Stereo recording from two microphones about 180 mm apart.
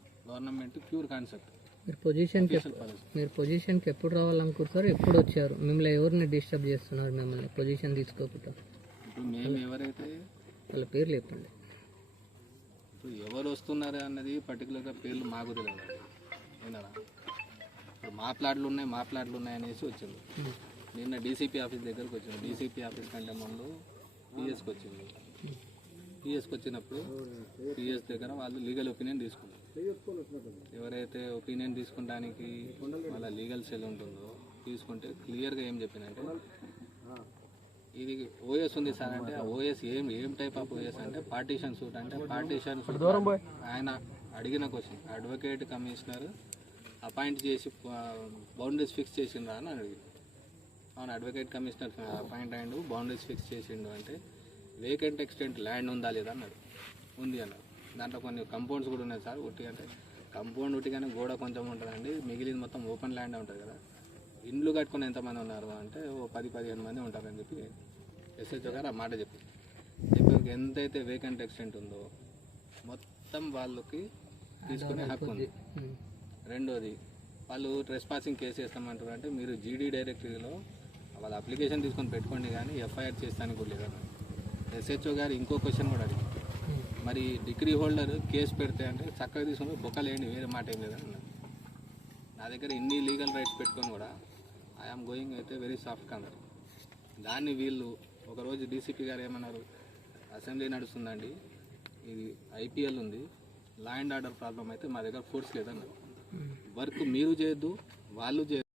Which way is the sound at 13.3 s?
5° left (ahead or behind).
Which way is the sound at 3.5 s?
60° right (ahead or behind).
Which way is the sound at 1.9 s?
55° right (ahead or behind).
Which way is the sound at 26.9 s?
20° left (ahead or behind).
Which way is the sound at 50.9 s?
5° left (ahead or behind).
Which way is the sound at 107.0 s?
Centre (ahead or behind).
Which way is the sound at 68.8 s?
Centre (ahead or behind).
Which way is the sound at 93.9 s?
5° left (ahead or behind).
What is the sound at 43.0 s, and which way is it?
A man's voice, 15° left (ahead or behind).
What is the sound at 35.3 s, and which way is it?
Speech, 5° left (ahead or behind).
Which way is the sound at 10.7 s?
60° right (ahead or behind).